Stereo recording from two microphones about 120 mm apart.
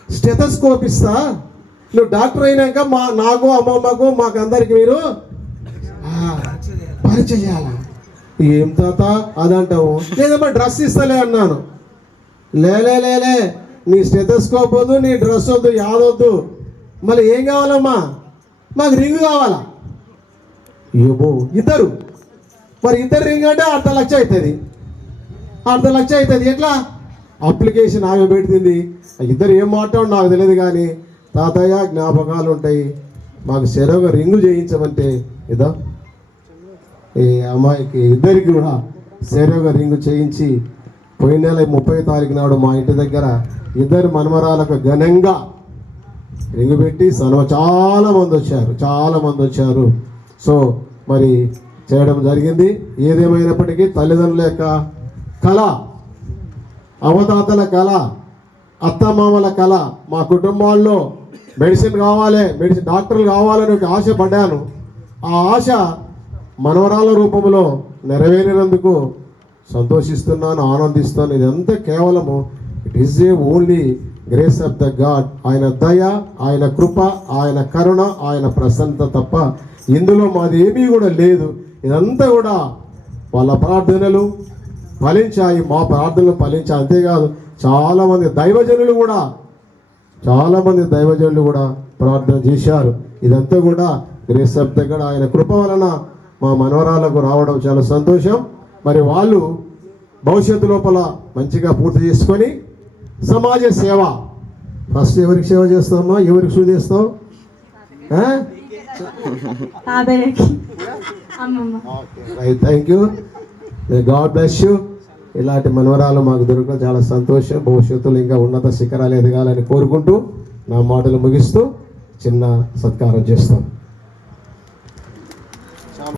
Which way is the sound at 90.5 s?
10° left (ahead or behind).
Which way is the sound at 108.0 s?
10° left (ahead or behind).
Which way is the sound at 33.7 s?
5° left (ahead or behind).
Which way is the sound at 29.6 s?
5° left (ahead or behind).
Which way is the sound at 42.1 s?
15° left (ahead or behind).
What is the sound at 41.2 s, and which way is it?
Speech, 15° left (ahead or behind).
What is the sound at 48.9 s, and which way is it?
A man's voice, 15° left (ahead or behind).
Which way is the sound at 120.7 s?
Centre (ahead or behind).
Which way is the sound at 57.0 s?
15° left (ahead or behind).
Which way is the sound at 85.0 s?
10° left (ahead or behind).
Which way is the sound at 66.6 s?
10° left (ahead or behind).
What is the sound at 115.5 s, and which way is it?
A man's voice, 15° left (ahead or behind).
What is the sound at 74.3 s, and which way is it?
Speech, 10° left (ahead or behind).